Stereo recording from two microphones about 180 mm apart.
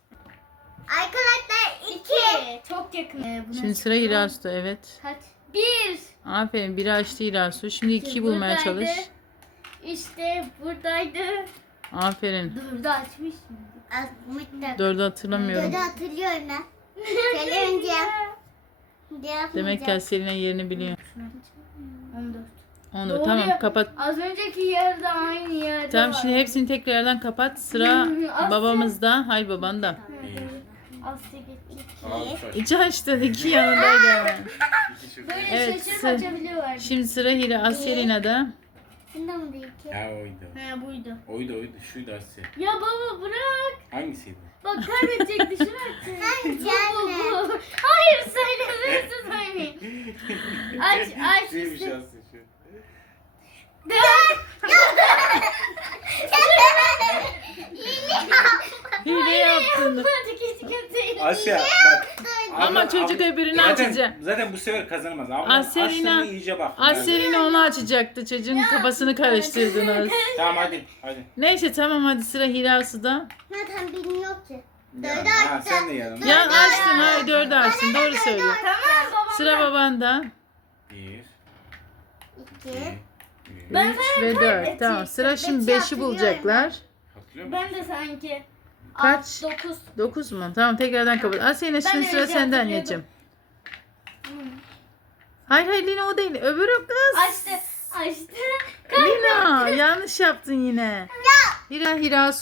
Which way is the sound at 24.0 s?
10° right (ahead or behind).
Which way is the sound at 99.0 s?
15° left (ahead or behind).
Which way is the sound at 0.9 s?
15° right (ahead or behind).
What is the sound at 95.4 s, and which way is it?
A woman's voice, 15° left (ahead or behind).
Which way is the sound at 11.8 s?
20° left (ahead or behind).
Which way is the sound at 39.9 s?
20° left (ahead or behind).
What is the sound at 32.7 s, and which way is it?
Speech, 30° left (ahead or behind).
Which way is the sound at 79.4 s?
35° left (ahead or behind).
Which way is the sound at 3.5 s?
25° left (ahead or behind).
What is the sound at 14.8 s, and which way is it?
Speech, 30° left (ahead or behind).